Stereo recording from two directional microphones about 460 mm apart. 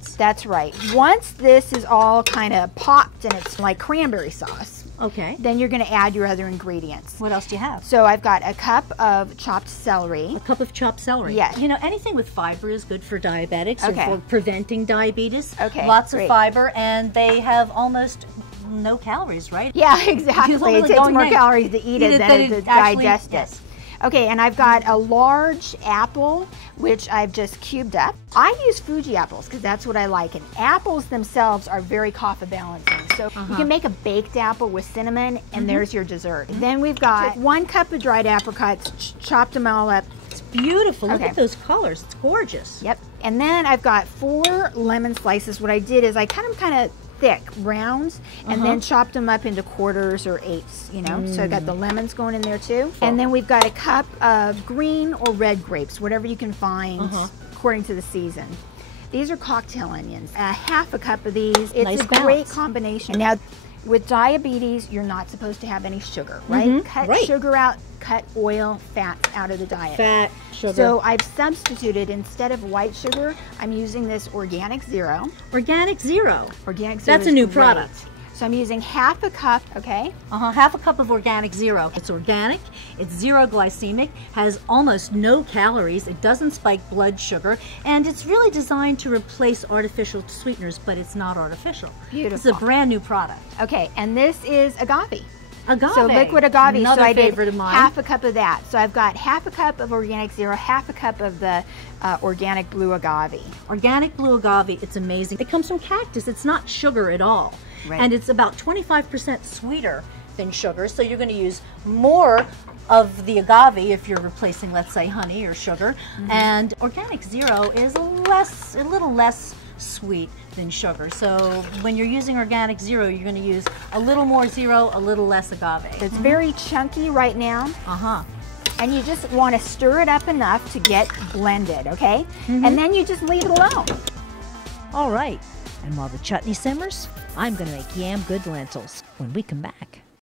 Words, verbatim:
That's right. Once this is all kind of popped and it's like cranberry sauce, okay, then you're going to add your other ingredients. What else do you have? So I've got a cup of chopped celery. A cup of chopped celery. Yes. You know, anything with fiber is good for diabetics, okay, or for preventing diabetes. Okay. Lots great. of fiber, and they have almost no calories, right? Yeah, exactly. It takes more calories to eat it than to digest it. Yes. Okay, and I've got a large apple, which I've just cubed up. I use Fuji apples because that's what I like, and apples themselves are very cough balancing. So uh-huh. you can make a baked apple with cinnamon, and mm-hmm. there's your dessert. Mm-hmm. Then we've got one cup of dried apricots, ch chopped them all up. It's beautiful. Okay. Look at those colors. It's gorgeous. Yep. And then I've got four lemon slices. What I did is I cut them kind of thick rounds and uh-huh. then chopped them up into quarters or eighths, you know. Mm. So I got the lemons going in there too. And then we've got a cup of green or red grapes, whatever you can find uh-huh. according to the season. These are cocktail onions. A half a cup of these. It's nice a balance. Great combination. Now, with diabetes, you're not supposed to have any sugar, right? Mm-hmm. Cut right. sugar out, cut oil, fats out of the diet. Fat, sugar. So I've substituted, instead of white sugar, I'm using this Organic Zero. Organic Zero? Organic Zero. That's a new great. product. So I'm using half a cup, okay? Uh-huh, half a cup of Organic Zero. It's organic, it's zero glycemic, has almost no calories, it doesn't spike blood sugar, and it's really designed to replace artificial sweeteners, but it's not artificial. Beautiful. It's a brand new product. Okay, and this is agave. Agave. So liquid agave. Another so I favorite did of mine. half a cup of that. So I've got half a cup of Organic Zero, half a cup of the uh, organic blue agave. Organic blue agave, it's amazing. It comes from cactus. It's not sugar at all. Right. And it's about twenty-five percent sweeter than sugar, so you're going to use more of the agave if you're replacing, let's say, honey or sugar. Mm-hmm. And Organic Zero is a less, a little less sweet than sugar. So when you're using Organic Zero, you're going to use a little more zero, a little less agave. It's mm-hmm. very chunky right now. Uh-huh. And you just want to stir it up enough to get blended, okay? Mm-hmm. And then you just leave it alone. All right. And while the chutney simmers, I'm going to make yam good lentils when we come back.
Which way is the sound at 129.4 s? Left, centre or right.
Left.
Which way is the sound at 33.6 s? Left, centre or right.
Left.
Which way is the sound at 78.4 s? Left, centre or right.
Left.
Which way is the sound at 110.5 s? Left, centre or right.
Right.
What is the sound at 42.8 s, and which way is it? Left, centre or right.
A woman's voice, left.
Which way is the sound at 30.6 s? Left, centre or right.
Left.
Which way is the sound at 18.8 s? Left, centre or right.
Right.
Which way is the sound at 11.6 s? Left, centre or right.
Right.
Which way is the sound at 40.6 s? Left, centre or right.
Centre.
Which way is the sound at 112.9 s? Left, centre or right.
Right.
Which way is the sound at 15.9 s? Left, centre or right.
Right.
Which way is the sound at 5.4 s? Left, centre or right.
Left.